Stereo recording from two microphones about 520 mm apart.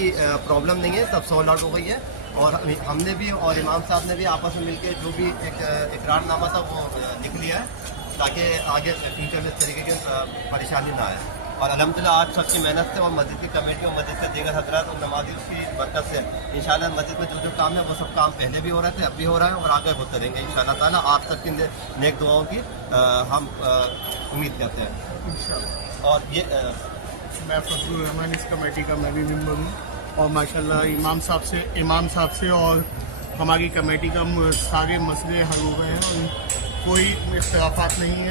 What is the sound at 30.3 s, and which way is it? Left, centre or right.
Speech, left.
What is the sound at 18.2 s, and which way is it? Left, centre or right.
Speech, left.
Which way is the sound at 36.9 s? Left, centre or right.
Left.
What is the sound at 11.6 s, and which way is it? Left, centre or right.
A man's voice, left.